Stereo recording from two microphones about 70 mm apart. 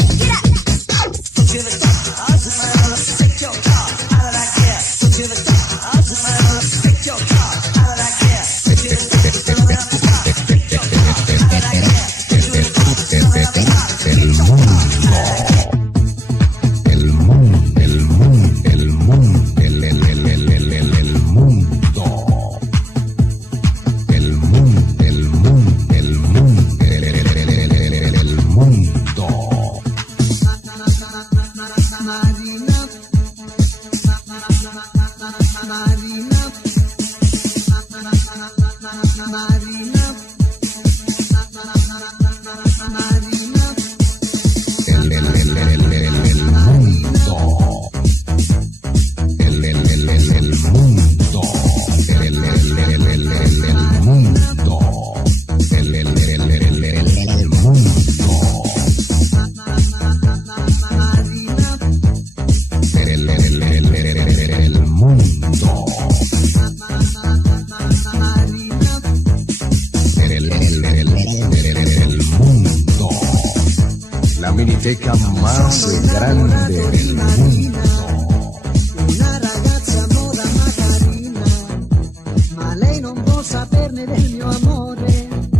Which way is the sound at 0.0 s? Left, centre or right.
Left.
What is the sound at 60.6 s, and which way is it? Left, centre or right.
Music, left.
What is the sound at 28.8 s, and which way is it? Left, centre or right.
Music, left.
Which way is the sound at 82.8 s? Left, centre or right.
Left.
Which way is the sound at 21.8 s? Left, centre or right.
Left.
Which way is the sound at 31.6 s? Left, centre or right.
Left.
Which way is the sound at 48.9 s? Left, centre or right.
Left.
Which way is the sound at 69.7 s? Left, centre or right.
Left.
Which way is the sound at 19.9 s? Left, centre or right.
Left.